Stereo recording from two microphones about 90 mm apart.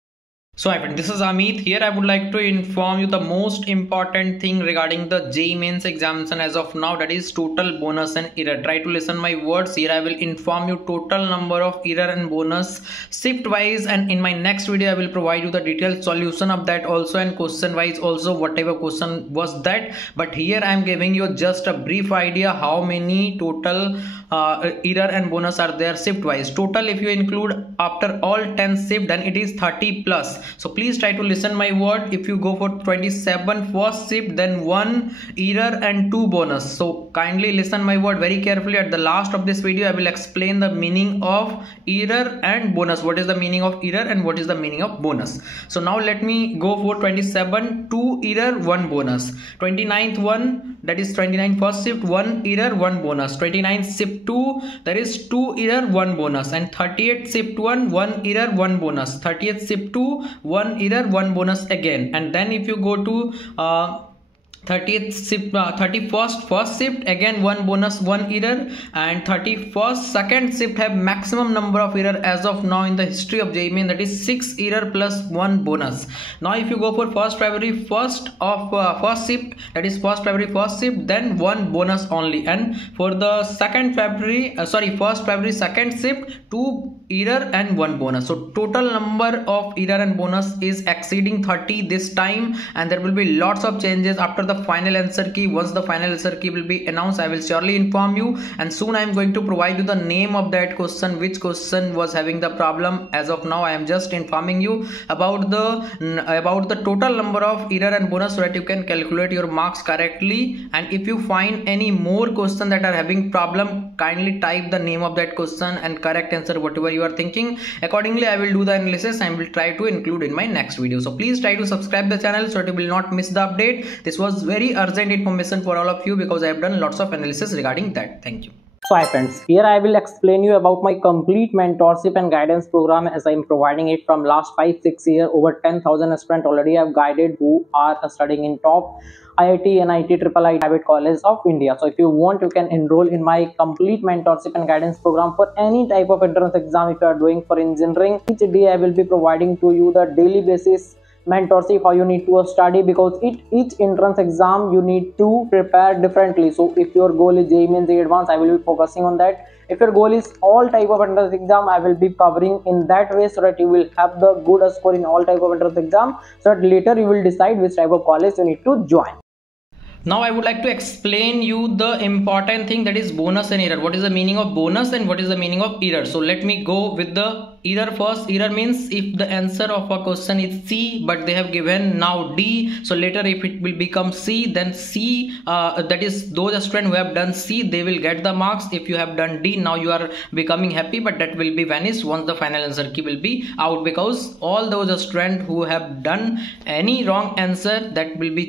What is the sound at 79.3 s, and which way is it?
Speech, 60° left (ahead or behind).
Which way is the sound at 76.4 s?
90° left.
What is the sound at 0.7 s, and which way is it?
Speech, 40° left (ahead or behind).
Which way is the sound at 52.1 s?
40° left (ahead or behind).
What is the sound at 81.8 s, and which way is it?
Speech, 45° left (ahead or behind).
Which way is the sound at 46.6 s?
70° left (ahead or behind).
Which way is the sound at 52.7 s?
60° left (ahead or behind).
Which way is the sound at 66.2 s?
75° left (ahead or behind).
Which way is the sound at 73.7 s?
65° left (ahead or behind).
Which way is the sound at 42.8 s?
30° left (ahead or behind).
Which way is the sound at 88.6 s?
40° left (ahead or behind).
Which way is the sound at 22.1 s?
35° left (ahead or behind).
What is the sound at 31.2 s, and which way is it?
A man's voice, 50° left (ahead or behind).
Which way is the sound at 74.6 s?
45° left (ahead or behind).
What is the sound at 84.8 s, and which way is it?
Speech, 45° left (ahead or behind).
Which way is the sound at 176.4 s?
40° left (ahead or behind).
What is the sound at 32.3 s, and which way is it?
Speech, 35° left (ahead or behind).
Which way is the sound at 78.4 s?
40° left (ahead or behind).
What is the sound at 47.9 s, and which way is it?
Speech, 45° left (ahead or behind).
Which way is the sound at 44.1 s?
45° left (ahead or behind).